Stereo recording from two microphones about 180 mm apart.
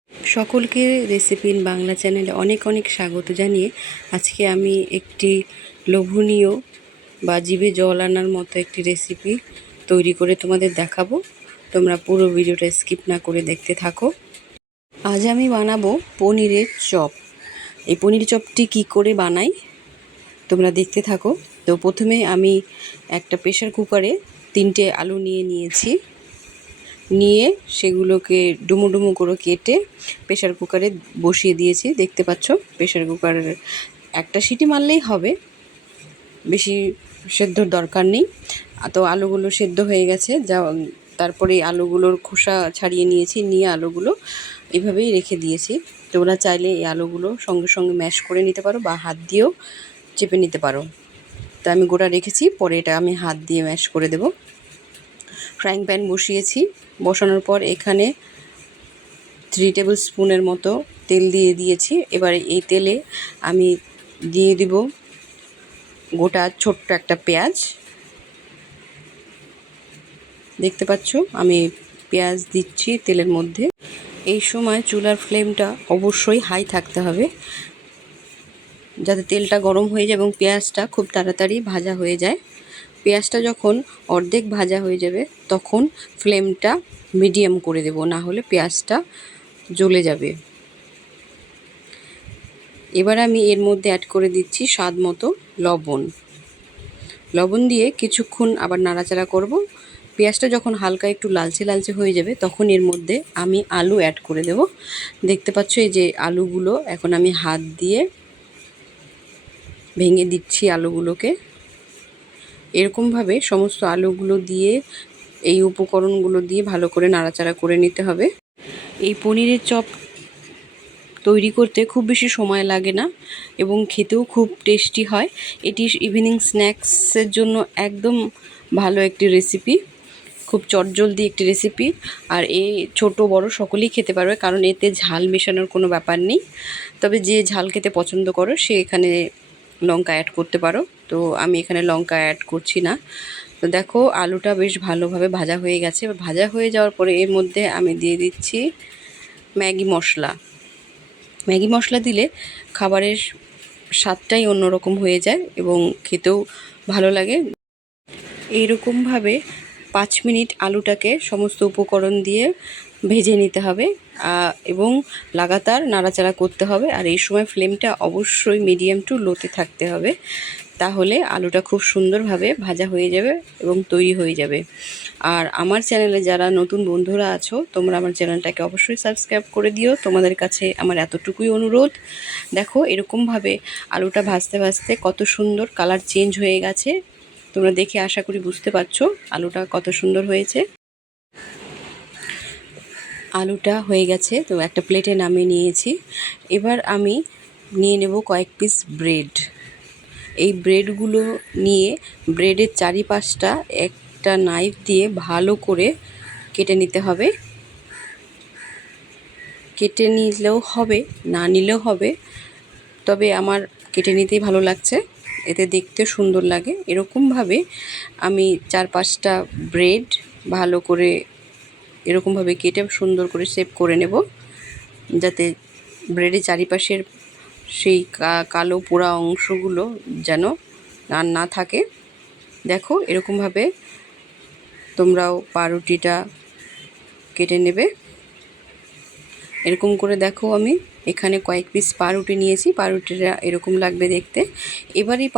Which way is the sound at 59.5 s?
20° right (ahead or behind).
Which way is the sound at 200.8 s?
5° right (ahead or behind).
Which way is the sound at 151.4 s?
5° right (ahead or behind).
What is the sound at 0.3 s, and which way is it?
Speech, 20° right (ahead or behind).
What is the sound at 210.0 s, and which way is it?
Speech, 10° right (ahead or behind).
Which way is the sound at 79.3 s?
5° right (ahead or behind).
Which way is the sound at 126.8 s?
25° right (ahead or behind).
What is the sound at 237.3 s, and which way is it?
Speech, 10° right (ahead or behind).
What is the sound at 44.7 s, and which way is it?
Speech, 25° right (ahead or behind).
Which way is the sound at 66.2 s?
15° right (ahead or behind).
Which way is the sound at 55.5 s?
15° right (ahead or behind).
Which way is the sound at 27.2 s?
25° right (ahead or behind).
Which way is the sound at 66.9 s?
15° right (ahead or behind).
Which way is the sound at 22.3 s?
20° right (ahead or behind).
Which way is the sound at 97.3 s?
5° right (ahead or behind).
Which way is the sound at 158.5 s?
10° right (ahead or behind).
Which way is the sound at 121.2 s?
5° right (ahead or behind).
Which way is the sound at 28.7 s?
20° right (ahead or behind).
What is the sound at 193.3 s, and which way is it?
Speech, 5° right (ahead or behind).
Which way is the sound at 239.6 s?
5° right (ahead or behind).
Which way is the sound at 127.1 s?
5° right (ahead or behind).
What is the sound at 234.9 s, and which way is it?
Speech, 10° right (ahead or behind).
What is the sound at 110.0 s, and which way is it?
Speech, 5° right (ahead or behind).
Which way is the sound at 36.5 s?
20° right (ahead or behind).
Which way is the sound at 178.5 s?
10° right (ahead or behind).